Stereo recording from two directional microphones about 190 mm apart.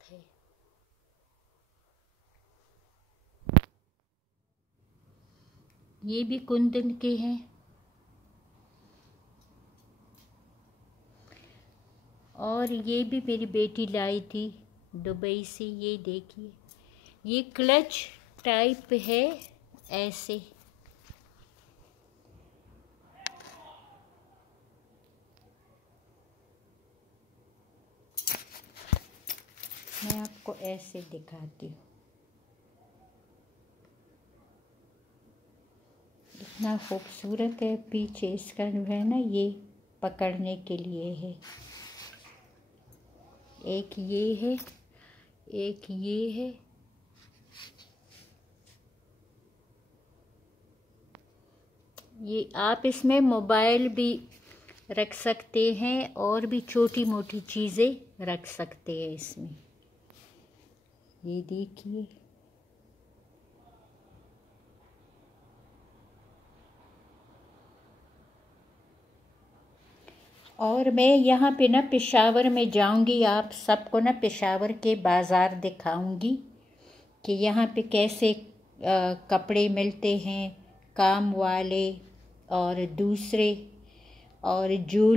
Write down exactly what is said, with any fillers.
thể. ये भी कुंदन के हैं और ये भी मेरी बेटी लाई थी दुबई से। ये देखिए, ये क्लच टाइप है ऐसे। मैं आपको ऐसे दिखाती हूँ। इतना खूबसूरत है। पीछे इसका जो है ना, ये पकड़ने के लिए है। एक ये है, एक ये है, ये आप इसमें मोबाइल भी रख सकते हैं और भी छोटी मोटी चीज़ें रख सकते हैं इसमें। ये देखिए, और मैं यहाँ पे ना पेशावर में जाऊँगी, आप सबको ना पेशावर के बाज़ार दिखाऊँगी कि यहाँ पे कैसे आ, कपड़े मिलते हैं काम वाले और दूसरे, और जूल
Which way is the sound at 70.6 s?
10° left (ahead or behind).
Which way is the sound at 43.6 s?
10° left (ahead or behind).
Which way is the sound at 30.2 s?
Centre (ahead or behind).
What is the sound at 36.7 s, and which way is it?
Speech, 10° left (ahead or behind).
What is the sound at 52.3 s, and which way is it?
A woman's voice, 5° left (ahead or behind).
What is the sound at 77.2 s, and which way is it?
A woman's voice, 5° left (ahead or behind).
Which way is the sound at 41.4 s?
20° left (ahead or behind).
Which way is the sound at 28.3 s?
50° left (ahead or behind).